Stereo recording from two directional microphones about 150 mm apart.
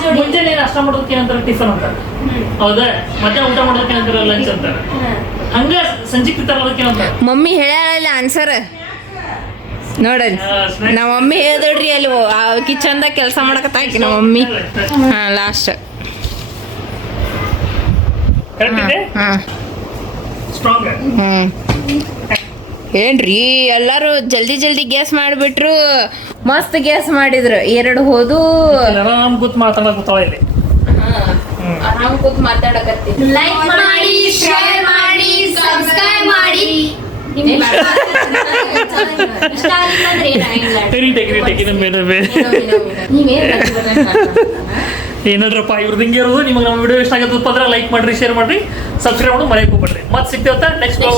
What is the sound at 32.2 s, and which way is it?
Speech, 5° right (ahead or behind).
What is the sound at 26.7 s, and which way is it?
A woman's voice, centre (ahead or behind).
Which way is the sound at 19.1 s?
25° right (ahead or behind).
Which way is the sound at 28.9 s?
35° right (ahead or behind).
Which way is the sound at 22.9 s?
55° right (ahead or behind).